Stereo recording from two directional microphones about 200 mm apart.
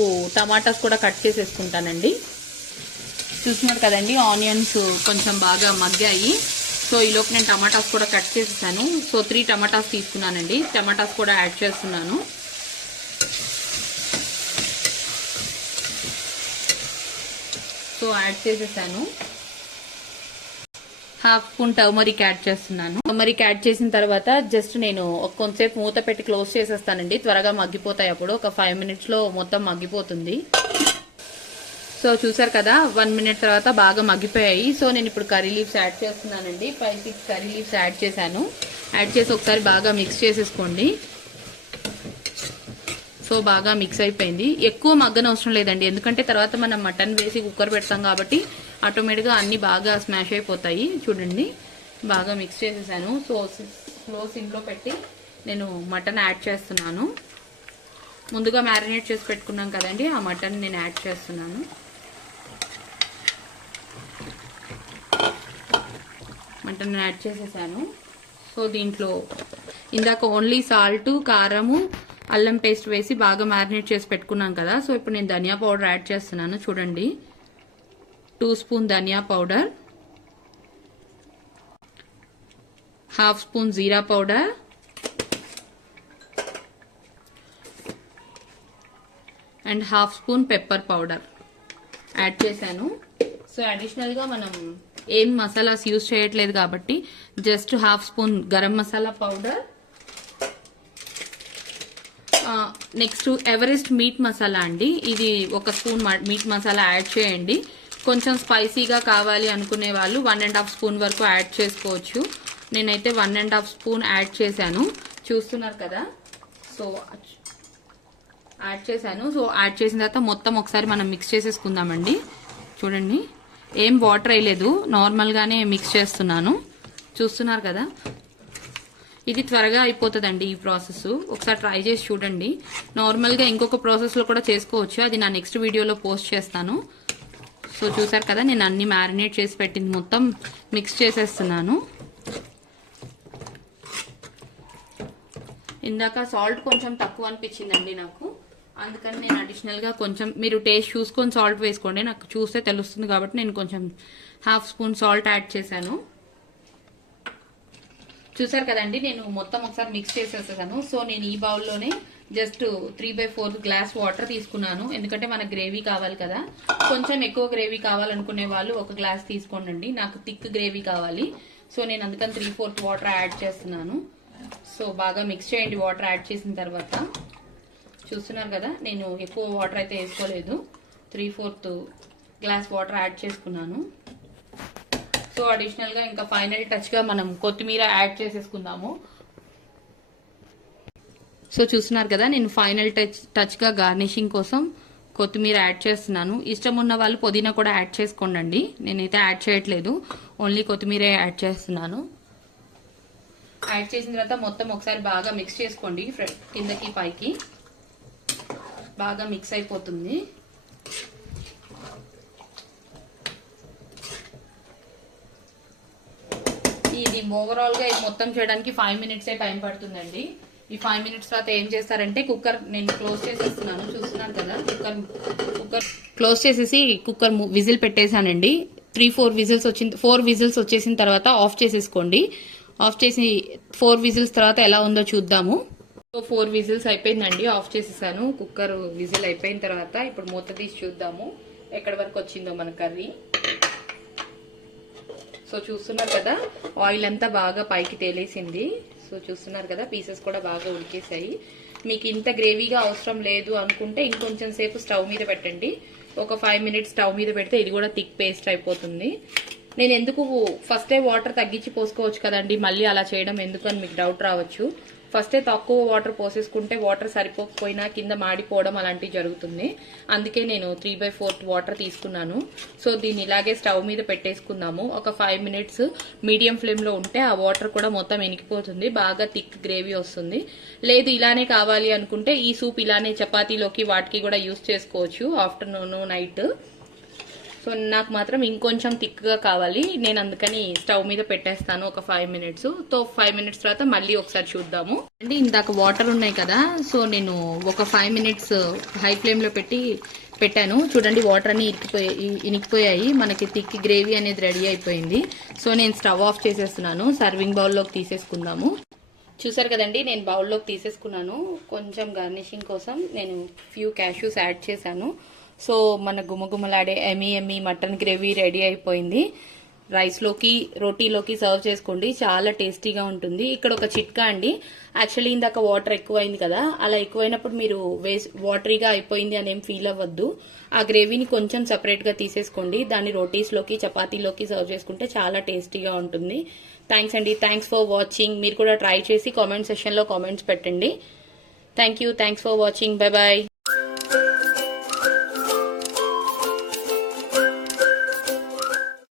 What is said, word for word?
Tomatoes కూడా cut చేసేసుకుంటానండి. చూస్తున్నారు కదండి, ఆనియన్స్ కొంచెం బాగా మగ్గాయి. సో ఈలోపు నేను టమాటాస్ కూడా కట్ చేసేసాను. సో త్రీ టమాటాస్ తీసుకున్నానండి. టమాటాస్ కూడా యాడ్ చేస్తున్నాను. సో యాడ్ చేసేసాను. హాఫ్ స్పూన్ టర్మరిక్ యాడ్ చేస్తున్నాను. టర్మరిక్ యాడ్ చేసిన తర్వాత జస్ట్ నేను కొంతసేపు మూత పెట్టి క్లోజ్ చేసేస్తానండి. త్వరగా మగ్గిపోతాయి. అప్పుడు ఒక ఫైవ్ మినిట్స్ లో మొత్తం మగ్గిపోతుంది. సో చూసారు కదా, వన్ మినిట్ తర్వాత బాగా మగ్గిపోయాయి. సో నేను ఇప్పుడు కర్రీ లీవ్స్ యాడ్ చేస్తున్నానండి. Five six curry leaves add చేశాను. యాడ్ చేసి ఒకసారి బాగా మిక్స్ చేసేసుకోండి. సో బాగా మిక్స్ అయిపోయింది. ఎక్కువ మగ్గన అవసరం లేదండి, ఎందుకంటే తర్వాత మనం మటన్ వేసి కుక్కర్ పెడతాం కాబట్టి ఆటోమేటిక్గా అన్ని బాగా స్మాష్ అయిపోతాయి. చూడండి, బాగా మిక్స్ చేసేసాను. సో స్లో సిమ్లో పెట్టి నేను మటన్ యాడ్ చేస్తున్నాను. ముందుగా మ్యారినేట్ చేసి పెట్టుకున్నాం కదండి, ఆ మటన్ నేను యాడ్ చేస్తున్నాను. మటన్ యాడ్ చేసేసాను. సో దీంట్లో ఇందాక ఓన్లీ సాల్ట్, కారము, అల్లం పేస్ట్ వేసి బాగా మ్యారినేట్ చేసి పెట్టుకున్నాం కదా. సో ఇప్పుడు నేను ధనియా పౌడర్ యాడ్ చేస్తున్నాను. చూడండి, two spoon dhaniya powder, half spoon jeera powder, and half spoon pepper powder add చేశాను. సో అడిషనల్ గా మనం ఏం మసాలాస్ యూజ్ చేయట్లేదు కాబట్టి just half spoon garam masala powder, next Everest meet masala అండి, ఇది ఒక స్పూన్ మీట్ మసాలా యాడ్ చేయండి. కొంచెం స్పైసీగా కావాలి అనుకునే వాళ్ళు వన్ అండ్ హాఫ్ స్పూన్ వరకు యాడ్ చేసుకోవచ్చు. నేనైతే one and half spoon add చేశాను. చూస్తున్నారు కదా, సో యాడ్ చేశాను. సో యాడ్ చేసిన తర్వాత మొత్తం ఒకసారి మనం మిక్స్ చేసేసుకుందామండి. చూడండి, ఏం వాటర్ వేయలేదు, నార్మల్గానే మిక్స్ చేస్తున్నాను. చూస్తున్నారు కదా, ఇది త్వరగా అయిపోతుందండి ఈ ప్రాసెస్. ఒకసారి ట్రై చేసి చూడండి. నార్మల్గా ఇంకొక ప్రాసెస్లో కూడా చేసుకోవచ్చు, అది నా నెక్స్ట్ వీడియోలో పోస్ట్ చేస్తాను. సో చూసారు కదా, నేను అన్ని మ్యారినేట్ చేసి పెట్టింది మొత్తం మిక్స్ చేసేస్తున్నాను. ఇందాక సాల్ట్ కొంచెం తక్కువ అనిపించిందండి నాకు, అందుకని నేను అడిషనల్గా కొంచెం, మీరు టేస్ట్ చూసుకొని సాల్ట్ వేసుకోండి, నాకు చూస్తే తెలుస్తుంది కాబట్టి నేను కొంచెం హాఫ్ స్పూన్ సాల్ట్ యాడ్ చేశాను. చూసారు కదండి, నేను మొత్తం ఒకసారి మిక్స్ చేసేసాను. సో నేను ఈ బౌల్లోనే just three by fourth glass water తీసుకున్నాను, ఎందుకంటే మనకు గ్రేవీ కావాలి కదా. కొంచెం ఎక్కువ గ్రేవీ కావాలనుకునే వాళ్ళు ఒక గ్లాస్ తీసుకోండి. నాకు థిక్ గ్రేవీ కావాలి, సో నేను అందుకని త్రీ ఫోర్త్ వాటర్ యాడ్ చేస్తున్నాను. సో బాగా మిక్స్ చేయండి వాటర్ యాడ్ చేసిన తర్వాత. చూస్తున్నారు కదా, నేను ఎక్కువ వాటర్ అయితే వేసుకోలేదు, three fourth glass water add చేసుకున్నాను. సో అడిషనల్ గా ఇంకా ఫైనల్ టచ్ గా మనం కొత్తిమీర యాడ్ చేసేసుకుందాము. సో చూస్తున్నారు కదా, నేను ఫైనల్ టచ్ టచ్గా గార్నిషింగ్ కోసం కొత్తిమీర యాడ్ చేస్తున్నాను. ఇష్టం ఉన్న వాళ్ళు పుదీనా కూడా యాడ్ చేసుకోండి. నేనైతే యాడ్ చేయట్లేదు, ఓన్లీ కొత్తిమీర యాడ్ చేస్తున్నాను. యాడ్ చేసిన తర్వాత మొత్తం ఒకసారి బాగా మిక్స్ చేసుకోండి. కిందకి పైకి బాగా మిక్స్ అయిపోతుంది. ఇది ఓవరాల్ గా మొత్తం చేయడానికి ఫైవ్ మినిట్స్ టైం పడుతుందండి. ఈ ఫైవ్ మినిట్స్ తర్వాత ఏం చేస్తారంటే కుక్కర్ నేను క్లోజ్ చేసేస్తున్నాను. చూస్తున్నారు కదా, కుక్కర్ కుక్కర్ క్లోజ్ చేసేసి కుక్కర్ విజిల్ పెట్టేశానండి. త్రీ ఫోర్ విజిల్స్ వచ్చిన ఫోర్ విజిల్స్ వచ్చేసిన తర్వాత ఆఫ్ చేసేసుకోండి. ఆఫ్ చేసి ఫోర్ విజిల్స్ తర్వాత ఎలా ఉందో చూద్దాము. సో ఫోర్ విజిల్స్ అయిపోయిందండి, ఆఫ్ చేసేసాను. కుక్కర్ విజిల్ అయిపోయిన తర్వాత ఇప్పుడు మూత తీసి చూద్దాము ఎక్కడి వరకు వచ్చిందో మన కర్రీ. సో చూస్తున్నారు కదా, ఆయిల్ అంతా బాగా పైకి తేలేసింది. సో చూస్తున్నారు కదా, పీసెస్ కూడా బాగా ఉడికేసాయి. మీకు ఇంత గ్రేవీగా అవసరం లేదు అనుకుంటే ఇంకొంచెం సేపు స్టవ్ మీద పెట్టండి. ఒక ఫైవ్ మినిట్స్ స్టవ్ మీద పెడితే ఇది కూడా థిక్ పేస్ట్ అయిపోతుంది. నేను ఎందుకు ఫస్టే వాటర్ తగ్గించి పోసుకోవచ్చు కదండి, మళ్ళీ అలా చేయడం ఎందుకు అని మీకు డౌట్ రావచ్చు. ఫస్టే తక్కువ వాటర్ పోసేసుకుంటే వాటర్ సరిపోకపోయినా కింద మాడిపోవడం అలాంటివి జరుగుతుంది. అందుకే నేను త్రీ బై ఫోర్త్ వాటర్ తీసుకున్నాను. సో దీన్ని ఇలాగే స్టవ్ మీద పెట్టేసుకుందాము. ఒక ఫైవ్ మినిట్స్ మీడియం ఫ్లేమ్లో ఉంటే ఆ వాటర్ కూడా మొత్తం ఎనికిపోతుంది, బాగా థిక్ గ్రేవీ వస్తుంది. లేదు ఇలానే కావాలి అనుకుంటే ఈ సూప్ ఇలానే చపాతీలోకి వాటికి కూడా యూస్ చేసుకోవచ్చు ఆఫ్టర్నూన్ నైట్. సో నాకు మాత్రం ఇంకొంచెం థిక్గా కావాలి, నేను అందుకని స్టవ్ మీద పెట్టేస్తాను ఒక five minutes. So five minutes తర్వాత మళ్ళీ ఒకసారి చూద్దాము అండి. ఇందాక వాటర్ ఉన్నాయి కదా, సో నేను ఒక ఫైవ్ మినిట్స్ హై ఫ్లేమ్లో పెట్టి పెట్టాను. చూడండి వాటర్ అన్ని ఇరికిపోయి ఇనికిపోయాయి, మనకి థిక్ గ్రేవీ అనేది రెడీ అయిపోయింది. సో నేను స్టవ్ ఆఫ్ చేసేస్తున్నాను, సర్వింగ్ బౌల్లోకి తీసేసుకుందాము. చూసారు కదండి, నేను బౌల్లోకి తీసేసుకున్నాను. కొంచెం గార్నిషింగ్ కోసం నేను ఫ్యూ క్యాష్యూస్ యాడ్ చేశాను. సో మన గుమగుమలాడే ఎమీ ఎమీ మటన్ గ్రేవీ రెడీ అయిపోయింది. రైస్లోకి రోటీలోకి సర్వ్ చేసుకోండి, చాలా టేస్టీగా ఉంటుంది. ఇక్కడ ఒక చిట్కా అండి, యాక్చువల్లీ ఇందాక వాటర్ ఎక్కువైంది కదా, అలా ఎక్కువైనప్పుడు మీరు వేస్ట్ వాటరీగా అయిపోయింది అని ఏం ఫీల్ అవ్వద్దు. ఆ గ్రేవీని కొంచెం సపరేట్గా తీసేసుకోండి, దాన్ని రోటీస్లోకి చపాతీలోకి సర్వ్ చేసుకుంటే చాలా టేస్టీగా ఉంటుంది. థ్యాంక్స్ అండి, థ్యాంక్స్ ఫర్ వాచింగ్. మీరు కూడా ట్రై చేసి కామెంట్ సెక్షన్లో కామెంట్స్ పెట్టండి. Thank you, thanks for watching, bye bye.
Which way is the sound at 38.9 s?
50° left (ahead or behind).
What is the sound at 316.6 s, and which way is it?
A woman's voice, 40° right (ahead or behind).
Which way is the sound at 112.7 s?
60° left (ahead or behind).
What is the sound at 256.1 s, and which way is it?
A woman's voice, 40° right (ahead or behind).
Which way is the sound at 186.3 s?
50° right (ahead or behind).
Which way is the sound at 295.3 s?
50° left (ahead or behind).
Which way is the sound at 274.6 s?
60° right (ahead or behind).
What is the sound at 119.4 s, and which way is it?
Speech, 55° left (ahead or behind).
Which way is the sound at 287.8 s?
50° right (ahead or behind).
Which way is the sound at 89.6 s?
55° left (ahead or behind).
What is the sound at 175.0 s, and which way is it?
Speech, 45° right (ahead or behind).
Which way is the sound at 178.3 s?
40° right (ahead or behind).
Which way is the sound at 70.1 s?
50° left (ahead or behind).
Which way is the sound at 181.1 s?
40° right (ahead or behind).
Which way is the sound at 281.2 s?
55° right (ahead or behind).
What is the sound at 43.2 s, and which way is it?
Speech, 50° left (ahead or behind).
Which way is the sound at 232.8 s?
40° left (ahead or behind).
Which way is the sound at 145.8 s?
60° left (ahead or behind).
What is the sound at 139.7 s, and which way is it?
Speech, 50° left (ahead or behind).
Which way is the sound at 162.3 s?
45° right (ahead or behind).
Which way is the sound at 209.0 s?
45° right (ahead or behind).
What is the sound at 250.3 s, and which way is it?
Speech, 40° right (ahead or behind).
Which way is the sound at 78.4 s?
55° left (ahead or behind).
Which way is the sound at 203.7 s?
45° right (ahead or behind).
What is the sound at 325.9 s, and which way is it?
A woman's voice, 35° right (ahead or behind).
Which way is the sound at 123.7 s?
60° left (ahead or behind).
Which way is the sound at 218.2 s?
50° right (ahead or behind).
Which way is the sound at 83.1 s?
50° left (ahead or behind).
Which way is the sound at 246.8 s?
45° right (ahead or behind).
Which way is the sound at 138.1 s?
60° left (ahead or behind).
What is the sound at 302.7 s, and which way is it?
Speech, 45° left (ahead or behind).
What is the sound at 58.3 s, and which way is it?
Speech, 55° left (ahead or behind).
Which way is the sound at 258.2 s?
35° right (ahead or behind).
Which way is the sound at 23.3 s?
45° left (ahead or behind).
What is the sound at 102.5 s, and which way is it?
Speech, 60° left (ahead or behind).